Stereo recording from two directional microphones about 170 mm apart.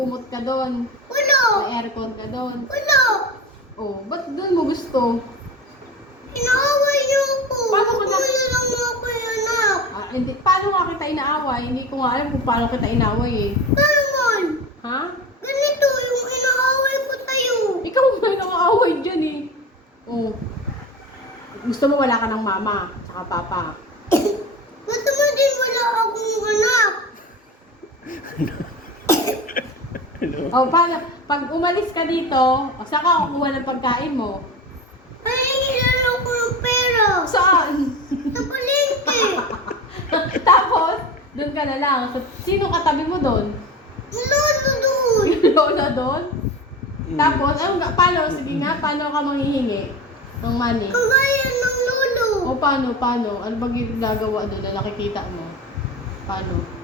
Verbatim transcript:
Kumot ka doon. Ulo! May aircon ka doon. Ulo! Oh, ba't doon mo gusto? Inaaway niyo ako. Paano ka na? Paano lang ako yung anak? Ah, hindi. Paano nga kita inaaway? Hindi ko nga alam kung paano kita inaaway eh. Paano? Ha? Ganito yung inaaway ko tayo. Ikaw may nakaaway dyan eh. Oh. Gusto mo wala ka ng mama, tsaka papa. Gusto mo din wala akong anak. Oh, paano? Pag umalis ka dito, saan ka kukuha ng pagkain mo? Ay, ilan ko ng pera. Saan? Sa palengke. Tapos, doon ka na lang. Sino katabi mo doon? Lolo doon. Lolo doon? Mm. Tapos, ano, paano? Sige nga, paano ka manghihingi ng money? Kagaya ng lolo. O, paano, paano? Ano ba ginagawa doon na nakikita mo? Paano?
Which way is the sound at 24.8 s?
20° left (ahead or behind).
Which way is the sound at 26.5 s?
15° left (ahead or behind).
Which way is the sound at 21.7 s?
25° left (ahead or behind).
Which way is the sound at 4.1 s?
25° left (ahead or behind).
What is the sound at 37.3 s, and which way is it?
A woman's voice, 25° left (ahead or behind).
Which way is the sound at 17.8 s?
20° left (ahead or behind).